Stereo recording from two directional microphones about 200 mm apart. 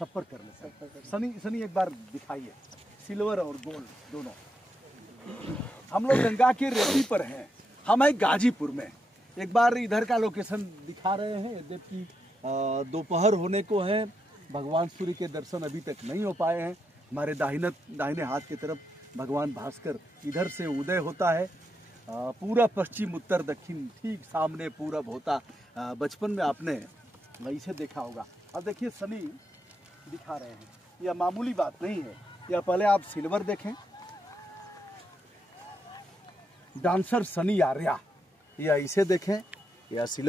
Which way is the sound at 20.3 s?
10° right (ahead or behind).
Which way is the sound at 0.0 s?
5° left (ahead or behind).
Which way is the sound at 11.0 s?
25° right (ahead or behind).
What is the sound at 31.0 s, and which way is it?
Speech, centre (ahead or behind).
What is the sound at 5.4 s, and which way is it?
Speech, 10° left (ahead or behind).